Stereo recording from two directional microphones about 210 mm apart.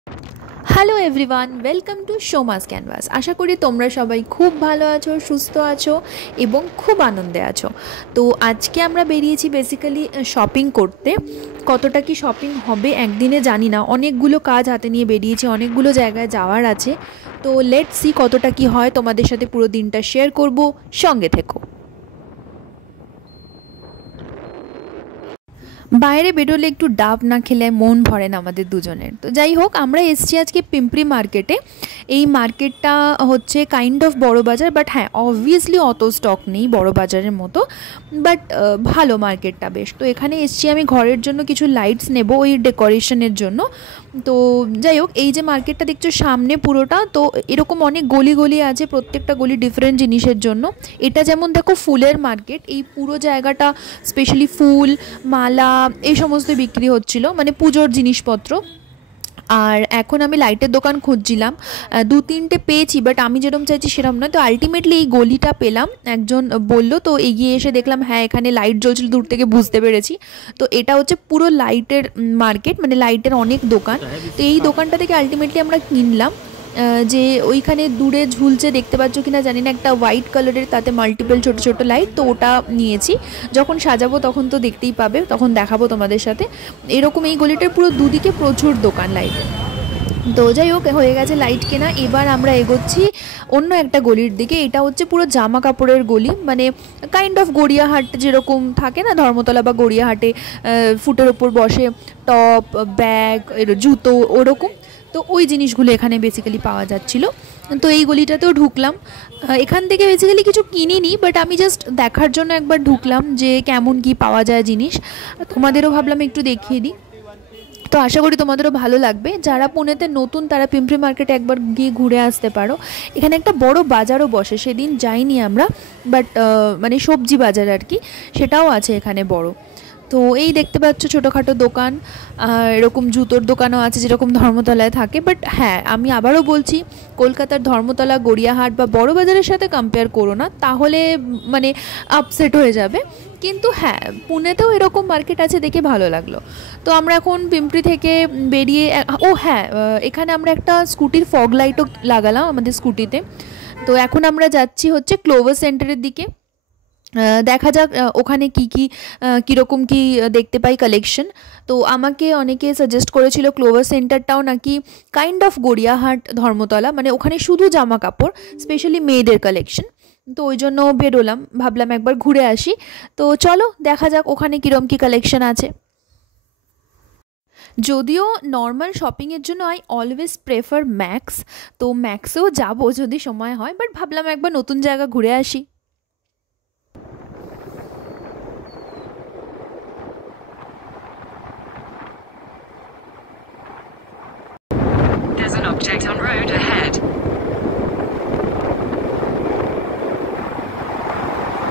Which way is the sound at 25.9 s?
55° right (ahead or behind).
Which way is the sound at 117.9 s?
50° right (ahead or behind).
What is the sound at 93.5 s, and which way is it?
A woman's voice, 40° right (ahead or behind).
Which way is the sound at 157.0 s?
45° right (ahead or behind).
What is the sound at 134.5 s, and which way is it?
A woman's voice, 45° right (ahead or behind).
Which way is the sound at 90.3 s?
35° right (ahead or behind).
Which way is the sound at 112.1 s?
40° right (ahead or behind).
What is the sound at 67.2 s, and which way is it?
A woman's voice, 45° right (ahead or behind).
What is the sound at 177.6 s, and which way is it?
Speech, 50° right (ahead or behind).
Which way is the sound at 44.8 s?
45° right (ahead or behind).